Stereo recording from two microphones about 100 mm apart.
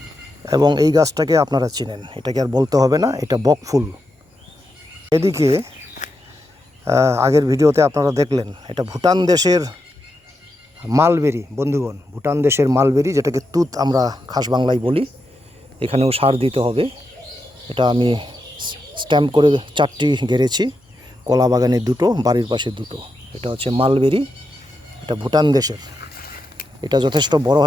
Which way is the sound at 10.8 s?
30° right (ahead or behind).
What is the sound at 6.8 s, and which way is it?
A man's voice, 30° right (ahead or behind).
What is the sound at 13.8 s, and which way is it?
Speech, 40° right (ahead or behind).